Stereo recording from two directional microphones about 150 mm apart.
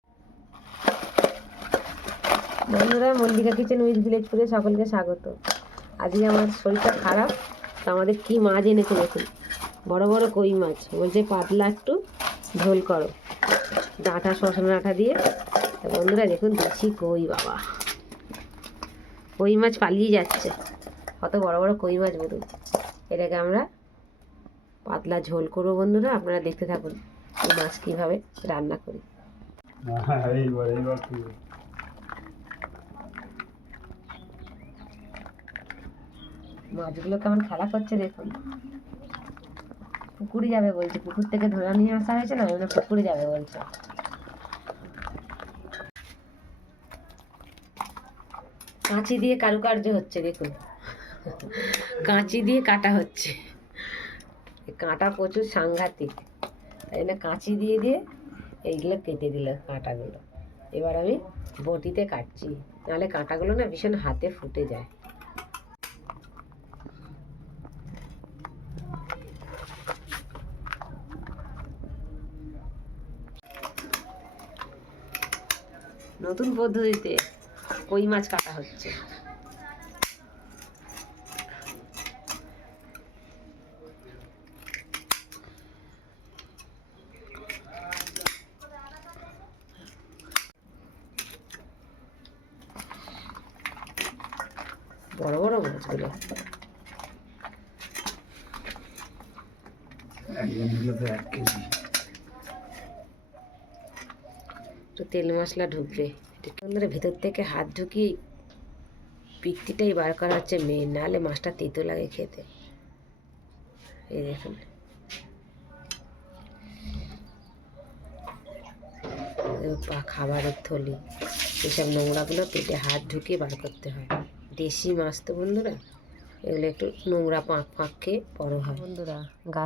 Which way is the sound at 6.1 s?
40° left (ahead or behind).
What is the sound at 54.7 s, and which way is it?
Speech, 85° left.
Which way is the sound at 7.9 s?
35° right (ahead or behind).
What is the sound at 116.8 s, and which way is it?
Music, 90° left.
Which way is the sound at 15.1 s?
50° left (ahead or behind).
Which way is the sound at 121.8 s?
60° left (ahead or behind).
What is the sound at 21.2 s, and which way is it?
Speech, 20° right (ahead or behind).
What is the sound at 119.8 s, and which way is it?
Speech, 90° left.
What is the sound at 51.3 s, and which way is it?
Speech, 85° left.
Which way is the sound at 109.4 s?
90° left.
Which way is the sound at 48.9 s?
55° left (ahead or behind).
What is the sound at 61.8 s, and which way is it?
Speech, 75° left (ahead or behind).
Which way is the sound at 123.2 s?
90° left.